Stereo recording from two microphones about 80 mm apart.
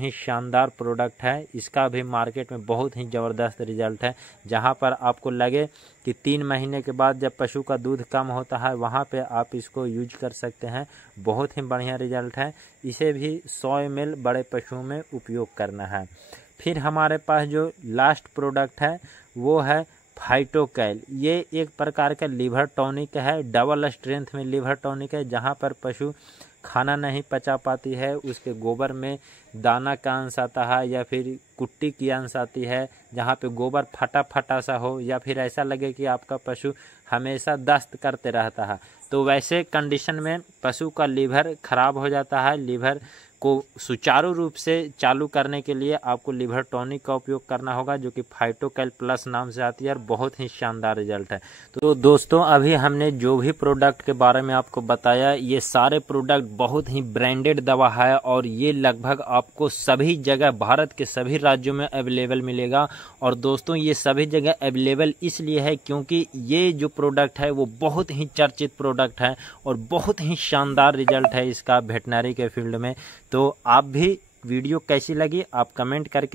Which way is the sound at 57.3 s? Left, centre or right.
Right.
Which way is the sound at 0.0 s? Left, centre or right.
Right.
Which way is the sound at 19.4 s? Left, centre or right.
Right.